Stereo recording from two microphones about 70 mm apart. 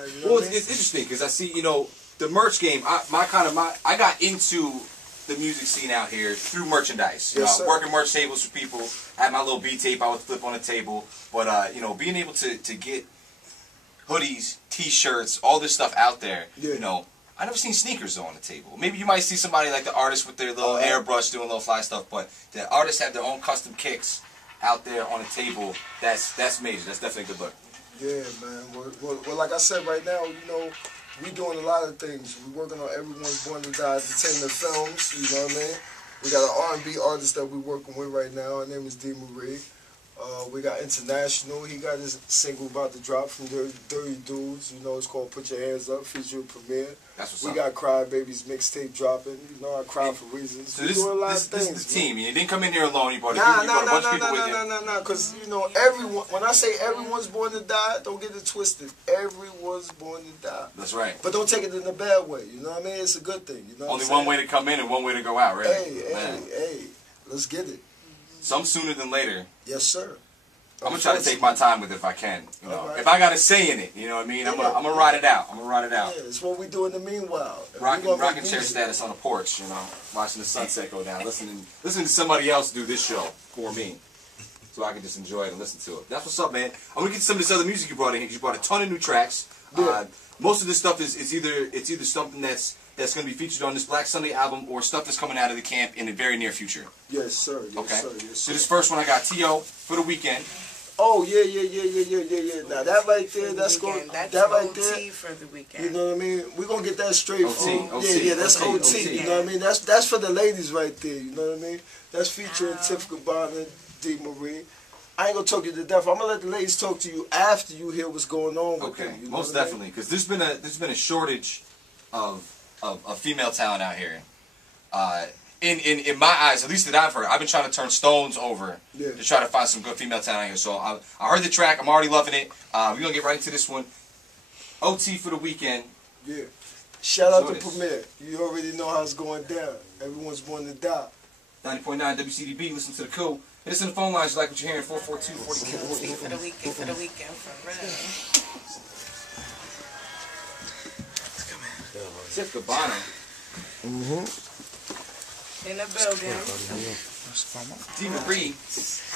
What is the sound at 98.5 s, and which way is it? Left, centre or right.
Speech, right.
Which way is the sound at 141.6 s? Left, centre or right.
Right.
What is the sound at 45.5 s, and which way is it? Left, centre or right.
Speech, centre.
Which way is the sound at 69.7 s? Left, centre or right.
Centre.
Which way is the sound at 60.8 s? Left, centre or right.
Right.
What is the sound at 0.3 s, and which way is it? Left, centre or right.
A man's voice, right.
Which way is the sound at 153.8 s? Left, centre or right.
Left.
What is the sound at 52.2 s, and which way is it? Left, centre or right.
Speech, right.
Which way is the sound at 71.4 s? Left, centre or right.
Right.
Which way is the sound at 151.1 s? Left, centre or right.
Centre.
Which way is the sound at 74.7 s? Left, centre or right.
Right.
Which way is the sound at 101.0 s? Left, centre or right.
Centre.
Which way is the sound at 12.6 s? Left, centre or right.
Centre.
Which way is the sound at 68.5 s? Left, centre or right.
Right.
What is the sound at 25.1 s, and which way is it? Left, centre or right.
Speech, centre.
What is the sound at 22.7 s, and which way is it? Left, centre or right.
A man's voice, centre.